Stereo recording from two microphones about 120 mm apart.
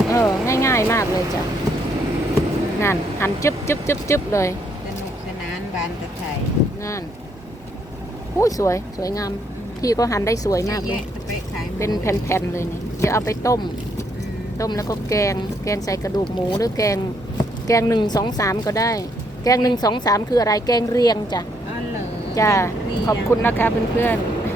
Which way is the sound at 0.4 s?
25° left (ahead or behind).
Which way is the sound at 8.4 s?
25° left (ahead or behind).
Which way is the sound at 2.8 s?
20° left (ahead or behind).